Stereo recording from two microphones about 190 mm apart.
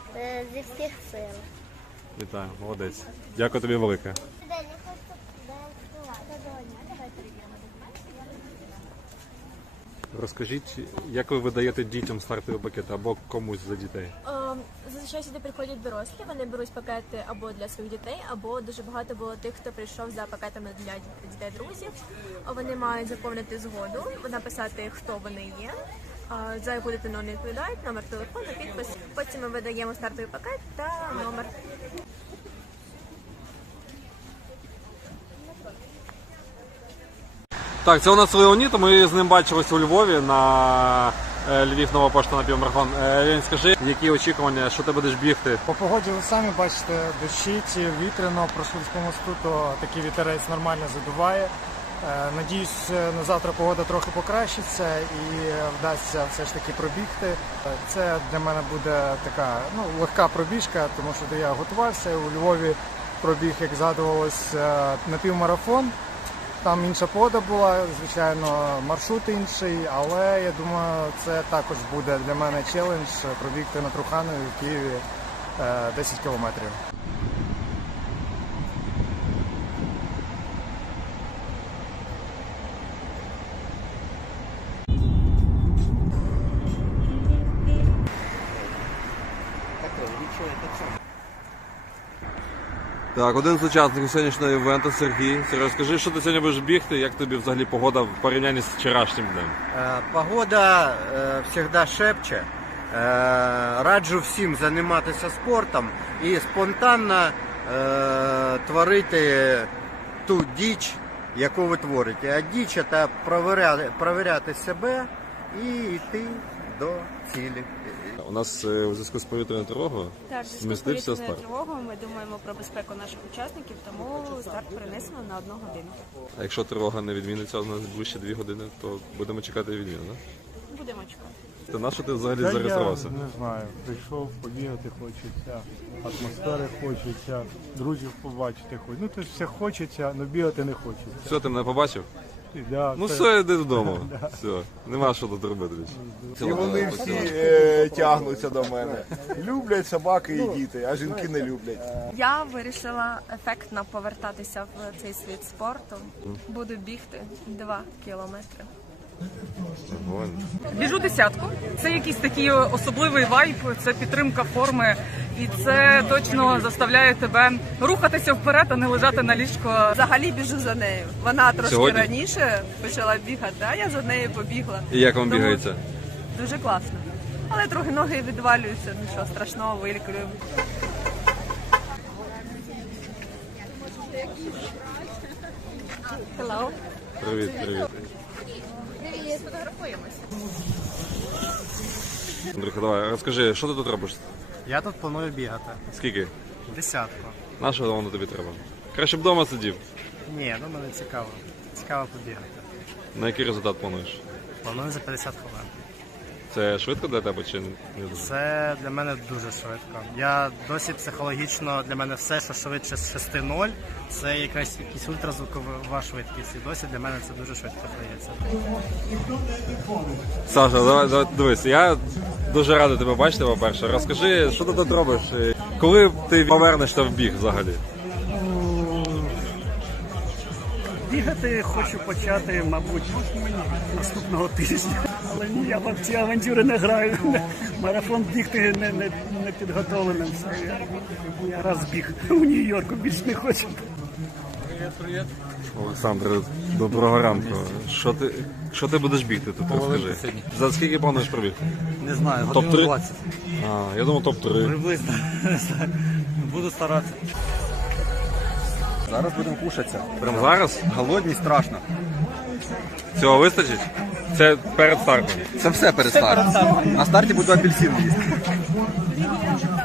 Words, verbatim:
Зі всіх сил. Вітаю, молодець. Дякую тобі велике. Розкажіть, як ви видаєте дітям стартові пакети або комусь за дітей? Зазвичай сюди приходять дорослі, вони беруть пакети або для своїх дітей, або дуже багато було тих, хто прийшов за пакетами для дітей-друзів. Вони мають заповнити згоду, написати, хто вони є, за яку дитину вони відповідають, номер телефону, підпис. Потім ми видаємо стартовий пакет та номер. Так, це у нас Леонід, ми з ним бачилися у Львові на Львів Нова Пошта на півмарафон. Леонід, скажи, які очікування, що ти будеш бігти? По погоді ви самі бачите, дощить, вітряно, пройшли по мосту, то такий вітерець нормально задуває. Надіюсь, на завтра погода трохи покращиться і вдасться все ж таки пробігти. Це для мене буде така ну, легка пробіжка, тому що я готувався, у Львові пробіг, як згадувалось, на півмарафон. Там інша погода була, звичайно, маршрут інший, але я думаю, це також буде для мене челендж пробігти на Труханові в Києві десять кілометрів. Так, один з учасників сьогоднішнього івенту Сергій. Сергій, розкажи, що ти сьогодні будеш бігти, як тобі взагалі погода в порівнянні з вчорашнім днем? Погода завжди шепче. Раджу всім займатися спортом і спонтанно творити ту діч, яку ви творите. А діч – це перевіряти себе і йти до цілі. У нас у зв'язку з повітряною тривогою змістився старт. Тривогою ми думаємо про безпеку наших учасників, тому старт перенесено на одну годину. А якщо тривога не відміниться у нас ближче дві години, то будемо чекати відміну, так? Будемо чекати. Та на що ти взагалі Та зареєструвався? Я не знаю. Прийшов, побігати хочеться, атмосфери хочеться, друзів побачити хочеться. Ну, то все хочеться, але бігати не хочеться. Все, ти мене побачив? Да, ну це... все, йди додому. Да. Все, нема що тут робити. І вони всі е, тягнуться до мене. Люблять собаки і діти, а жінки не люблять. Я вирішила ефектно повертатися в цей світ спорту. Буду бігти два кілометри. Біжу десятку. Це якийсь такий особливий вайб, це підтримка форми. І це точно заставляє тебе рухатися вперед, а не лежати на ліжку. Взагалі біжу за нею. Вона трошки Сьогодні? раніше почала бігати, а я за нею побігла. І як вам Тому бігається? Дуже класно. Але трохи ноги відвалюються, нічого страшного, вилікуємо. Hello. Привіт, привіт. Сфотографуємося. Андрюха, давай, розкажи, що ти тут робиш? Я тут планую бігати. Скільки? Десятку. На що воно тобі треба? Краще б вдома сидів. Ні, ну мене цікаво. Цікаво побігати. На який результат плануєш? Планую за п'ятдесят хвилин. Це швидко для тебе чи не дуже? Це для мене дуже швидко. Я досі психологічно, для мене все, що швидше з шести нуль, це якась якась ультразвукова швидкість. І досі для мене це дуже швидко здається. Саша, давай, давай, дивись, я дуже радий тебе бачити, по-перше. Розкажи, що ти тут робиш? Коли ти повернешся в біг взагалі? Бігати хочу почати, мабуть, наступного тижня. Але ні, я в ці авантюри не граю. Марафон бігти не, не, не підготовлений. Я, я раз біг у Нью-Йорку, більше не хочу. Привіт, привіт. Олександр, доброго ранку. Що ти, що ти будеш бігти тут, розкажи? За скільки плануєш пробігти? Не знаю, годину двадцять. А, я думав топ три. Приблизно. Буду старатися. Зараз будемо кушатися. Прямо зараз? Голодні, страшно. Цього вистачить? Це перед стартом? Це все перед стартом. На старті буду апельсин їсти.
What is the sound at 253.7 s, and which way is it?
Speech, 20° left (ahead or behind).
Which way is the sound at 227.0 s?
Centre (ahead or behind).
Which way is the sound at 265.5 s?
15° left (ahead or behind).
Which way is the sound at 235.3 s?
Centre (ahead or behind).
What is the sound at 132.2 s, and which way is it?
Speech, centre (ahead or behind).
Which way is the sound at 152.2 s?
15° left (ahead or behind).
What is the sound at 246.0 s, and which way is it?
A man's voice, 15° right (ahead or behind).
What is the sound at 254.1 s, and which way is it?
Speech, 30° left (ahead or behind).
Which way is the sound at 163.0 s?
Centre (ahead or behind).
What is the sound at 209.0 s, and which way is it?
A man's voice, 15° right (ahead or behind).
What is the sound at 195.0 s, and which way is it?
A man's voice, centre (ahead or behind).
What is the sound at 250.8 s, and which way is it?
Speech, 15° left (ahead or behind).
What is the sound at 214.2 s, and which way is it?
A man's voice, centre (ahead or behind).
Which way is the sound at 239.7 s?
15° left (ahead or behind).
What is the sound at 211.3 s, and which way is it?
Speech, 15° left (ahead or behind).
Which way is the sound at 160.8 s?
10° right (ahead or behind).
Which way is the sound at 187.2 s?
5° left (ahead or behind).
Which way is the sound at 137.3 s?
20° left (ahead or behind).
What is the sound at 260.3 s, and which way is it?
Speech, 15° left (ahead or behind).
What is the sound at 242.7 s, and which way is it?
A man's voice, 15° right (ahead or behind).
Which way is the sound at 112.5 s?
Centre (ahead or behind).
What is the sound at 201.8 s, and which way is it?
Speech, centre (ahead or behind).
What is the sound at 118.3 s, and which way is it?
Speech, 20° left (ahead or behind).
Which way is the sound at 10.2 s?
15° left (ahead or behind).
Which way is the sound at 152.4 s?
Centre (ahead or behind).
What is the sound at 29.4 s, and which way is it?
Speech, 10° left (ahead or behind).